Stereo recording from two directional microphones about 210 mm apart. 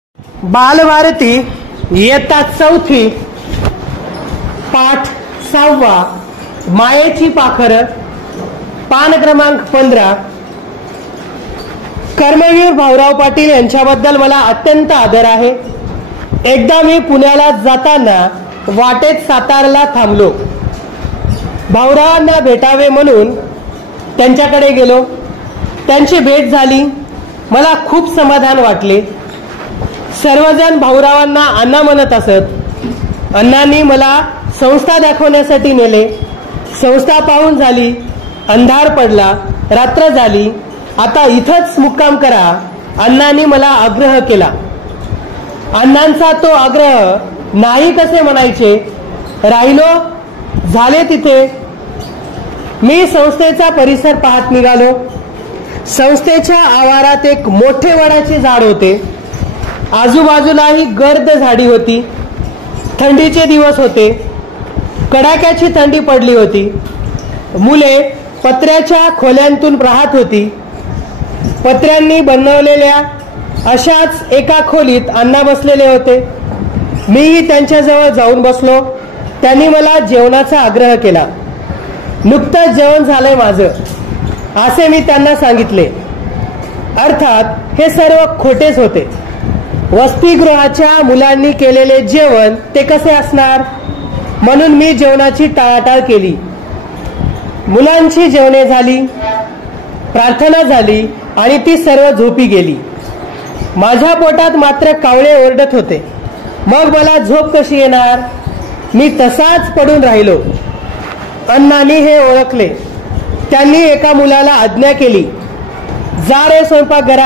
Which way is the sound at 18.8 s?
25° left (ahead or behind).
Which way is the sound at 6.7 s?
25° left (ahead or behind).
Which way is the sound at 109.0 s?
40° left (ahead or behind).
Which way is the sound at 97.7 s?
35° left (ahead or behind).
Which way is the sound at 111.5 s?
45° left (ahead or behind).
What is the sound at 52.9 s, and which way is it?
Speech, 35° left (ahead or behind).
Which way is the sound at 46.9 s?
35° left (ahead or behind).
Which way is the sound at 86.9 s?
40° left (ahead or behind).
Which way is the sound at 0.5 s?
15° left (ahead or behind).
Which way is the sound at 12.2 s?
40° left (ahead or behind).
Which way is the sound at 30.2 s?
30° left (ahead or behind).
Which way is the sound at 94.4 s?
40° left (ahead or behind).